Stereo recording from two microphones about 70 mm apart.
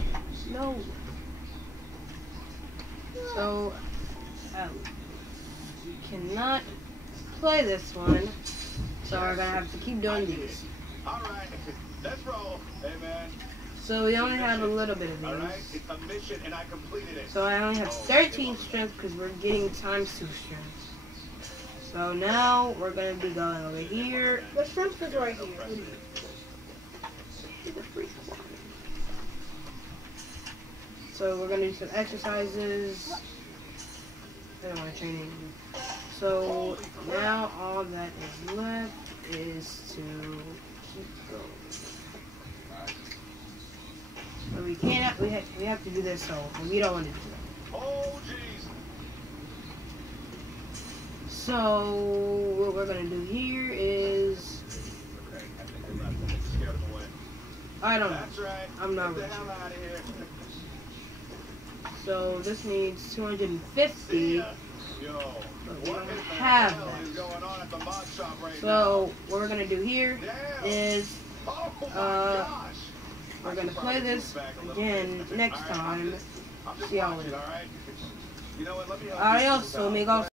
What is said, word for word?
No. So, um, you cannot play this one. So we're gonna have to keep doing these. Alright, let's roll. Hey man. So we only have a little bit of these. Alright, it's a mission and I completed it. So I only have thirteen strength because we're getting times two strength. So now we're gonna be going over here. The strength is right here. The free one. So we're gonna do some exercises. I don't want to train anything. So now all that is left is to keep going. But we can't. We have. We have to do this. So we don't want to do that. Oh jeez. So what we're gonna do here is. I don't know. I'm not rich. So this needs two hundred fifty. But we don't have that. So what we're gonna do here is uh we're gonna play this again next time. See how it is. Adios, amigos.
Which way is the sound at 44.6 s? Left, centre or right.
Right.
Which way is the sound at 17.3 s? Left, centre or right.
Right.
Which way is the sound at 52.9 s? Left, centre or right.
Right.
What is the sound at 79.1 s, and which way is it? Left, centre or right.
Speech, right.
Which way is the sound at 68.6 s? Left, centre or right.
Right.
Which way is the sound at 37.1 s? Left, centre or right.
Right.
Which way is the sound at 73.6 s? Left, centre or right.
Right.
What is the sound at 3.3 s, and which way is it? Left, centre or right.
Speech, right.